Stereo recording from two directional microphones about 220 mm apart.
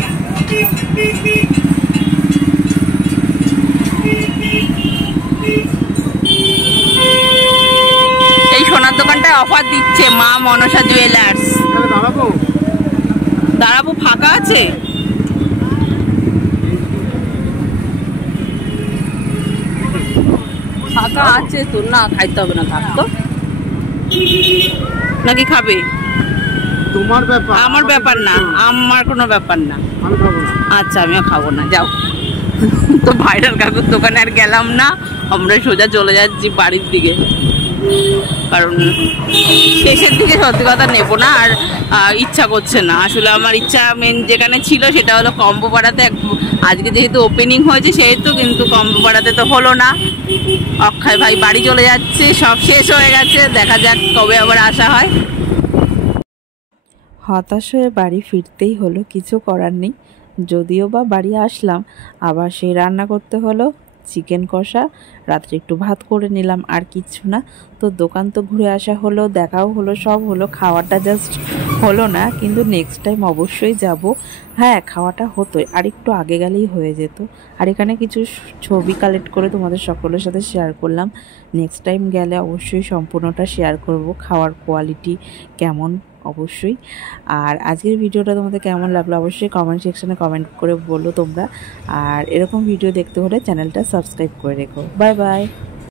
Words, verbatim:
এই সোনার দোকানটায় অফার দিচ্ছে মা মনসা জুয়েলার্স। দাঁড়াবো দাঁড়াবো ফাঁকা আছে? ফাঁকা আছে তো, না খাইতে হবে না, থাকতো নাকি খাবে? তোমার ব্যাপার, আমার ব্যাপার না, আমার কোনো ব্যাপার না। আচ্ছা আমিও খাবো না, যাও। তো ভাইরাল কাকুর দোকানে আর গেলাম না, আমরা সোজা চলে যাচ্ছি বাড়ির দিকে, কারণ শেষের দিকে সত্যি কথা নেবো না আর ইচ্ছা করছে না। আসলে আমার ইচ্ছা মেন যেখানে ছিল সেটা হলো কম্বো পাড়াতে, আজকে যেহেতু ওপেনিং হয়েছে সেহেতু, কিন্তু কম্বো পাড়াতে তো হলো না। অক্ষয় ভাই বাড়ি চলে যাচ্ছে, সব শেষ হয়ে গেছে, দেখা যাক কবে আবার আসা হয়। হতাশ হয়ে বাড়ি ফিরতেই হলো, কিছু করার নেই। যদিও বা বাড়ি আসলাম, আবার সেই রান্না করতে হলো চিকেন কষা, রাত্রে একটু ভাত করে নিলাম, আর কিচ্ছু না। তো দোকান তো ঘুরে আসা হলো, দেখাও হলো, সব হলো, খাওয়াটা জাস্ট হলো না। কিন্তু নেক্সট টাইম অবশ্যই যাব। হ্যাঁ খাওয়াটা হতোই, আর একটু আগে গেলেই হয়ে যেত। আর এখানে কিছু ছবি কালেক্ট করে তোমাদের সকলের সাথে শেয়ার করলাম। নেক্সট টাইম গেলে অবশ্যই সম্পূর্ণটা শেয়ার করব, খাওয়ার কোয়ালিটি কেমন অবশ্যই। আর আজকের ভিডিওটা তোমাদের কেমন লাগলো অবশ্যই কমেন্ট সেকশনে কমেন্ট করে বলো তোমরা। আর এরকম ভিডিও দেখতে হলে চ্যানেলটা সাবস্ক্রাইব করে রেখো। Bye bye.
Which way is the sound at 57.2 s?
40° right (ahead or behind).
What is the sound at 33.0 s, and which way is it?
Speech, 15° left (ahead or behind).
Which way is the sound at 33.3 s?
5° left (ahead or behind).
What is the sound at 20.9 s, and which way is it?
Speech, 10° left (ahead or behind).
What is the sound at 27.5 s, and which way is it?
Speech, 25° left (ahead or behind).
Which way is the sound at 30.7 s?
30° left (ahead or behind).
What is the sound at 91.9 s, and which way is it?
Speech, 35° right (ahead or behind).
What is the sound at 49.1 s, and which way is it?
Speech, 15° left (ahead or behind).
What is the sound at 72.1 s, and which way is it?
Speech, 40° right (ahead or behind).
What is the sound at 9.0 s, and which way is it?
Speech, 15° left (ahead or behind).